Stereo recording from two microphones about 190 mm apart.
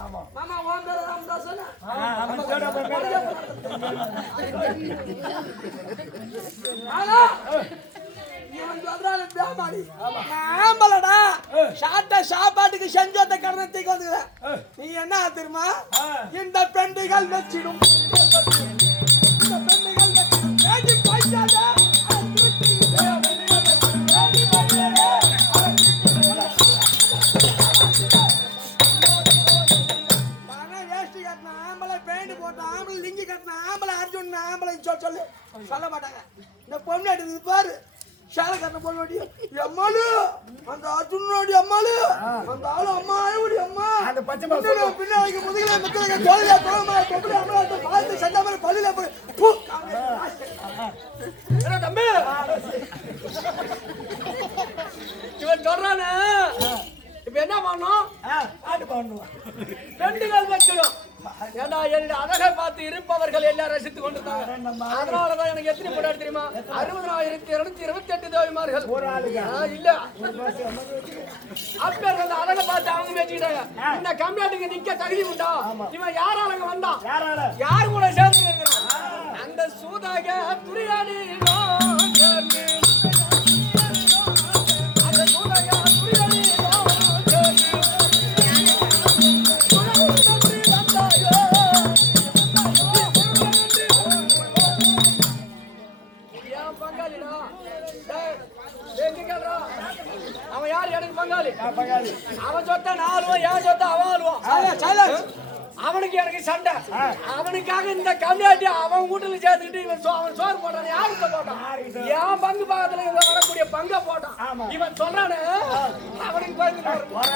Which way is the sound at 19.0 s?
10° left (ahead or behind).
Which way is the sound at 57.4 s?
Centre (ahead or behind).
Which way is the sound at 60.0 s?
5° left (ahead or behind).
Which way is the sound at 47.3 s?
15° left (ahead or behind).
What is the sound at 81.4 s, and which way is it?
Music, centre (ahead or behind).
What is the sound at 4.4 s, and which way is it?
Speech, 60° right (ahead or behind).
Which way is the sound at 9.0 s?
15° left (ahead or behind).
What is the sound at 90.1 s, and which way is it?
Music, 5° left (ahead or behind).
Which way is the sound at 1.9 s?
15° left (ahead or behind).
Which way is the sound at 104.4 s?
20° left (ahead or behind).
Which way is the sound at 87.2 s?
10° left (ahead or behind).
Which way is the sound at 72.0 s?
Centre (ahead or behind).